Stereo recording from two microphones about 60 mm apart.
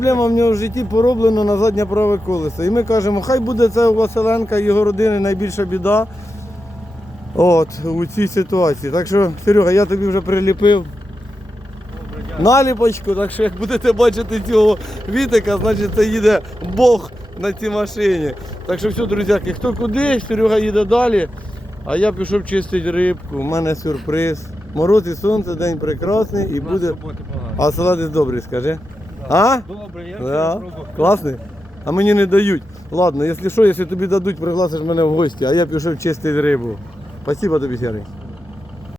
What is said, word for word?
Проблема в нього в житті пороблено на заднє праве колесо. І ми кажемо, хай буде це у Василенка і його родини найбільша біда от, у цій ситуації. Так що, Серега, я тобі вже приліпив наліпочку, так що як будете бачити цього Вітика, значить це їде Бог на цій машині. Так що все, друзяки, хто куди, Серега їде далі, а я пішов чистити рибку, у мене сюрприз. Мороз і сонце, день прекрасний і буде... А салатець добрий, скажи. А? Добре, я да. Пробую. Класний? А мені не дають. Ладно, якщо що, якщо тобі дадуть, пригласиш мене в гості, а я пішов чистити рибу. Спасибо тобі, Серий.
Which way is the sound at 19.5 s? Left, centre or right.
Centre.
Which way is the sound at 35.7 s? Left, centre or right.
Left.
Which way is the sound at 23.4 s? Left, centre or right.
Left.